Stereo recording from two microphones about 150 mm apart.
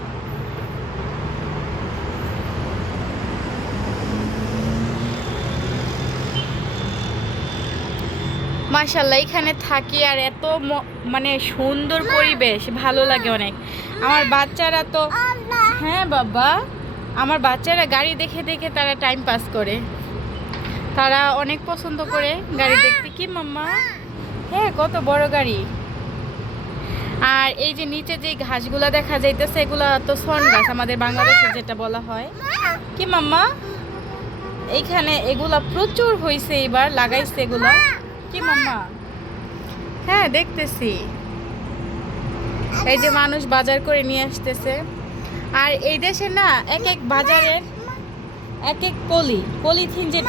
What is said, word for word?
মাশাআল্লাহ এখানে থাকি আর এত মানে সুন্দর পরিবেশ, ভালো লাগে অনেক। আমার বাচ্চারা তো, হ্যাঁ বাবা, আমার বাচ্চারা গাড়ি দেখে দেখে তারা টাইম পাস করে, তারা অনেক পছন্দ করে গাড়ি দেখতে। কি মাম্মা? হ্যাঁ, কত বড় গাড়ি। আর এই যে নিচে যে ঘাসগুলা দেখা যাইতেছে এগুলা তো সন গাছ, আমাদের বাংলাদেশে যেটা বলা হয়। কি মাম্মা? এইখানে এগুলা প্রচুর হয়েছে, এবার লাগাইছে এগুলা। কি মাম্মা? হ্যাঁ দেখতেছি, এই যে মানুষ বাজার করে নিয়ে আসতেছে। আর এই দেশে না এক এক বাজারের এক এক পলি পলিথিন যেটা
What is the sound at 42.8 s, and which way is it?
A woman's voice, 20° left (ahead or behind).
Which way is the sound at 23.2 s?
15° left (ahead or behind).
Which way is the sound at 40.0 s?
15° left (ahead or behind).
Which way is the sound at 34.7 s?
Centre (ahead or behind).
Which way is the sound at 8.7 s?
15° left (ahead or behind).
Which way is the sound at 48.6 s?
35° left (ahead or behind).